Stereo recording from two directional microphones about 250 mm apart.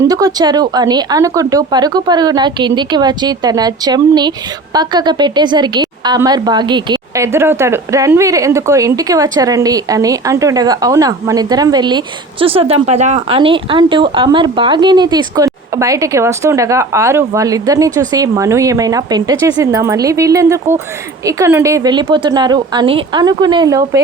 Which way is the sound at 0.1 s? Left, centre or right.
Centre.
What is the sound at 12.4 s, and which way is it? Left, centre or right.
Speech, right.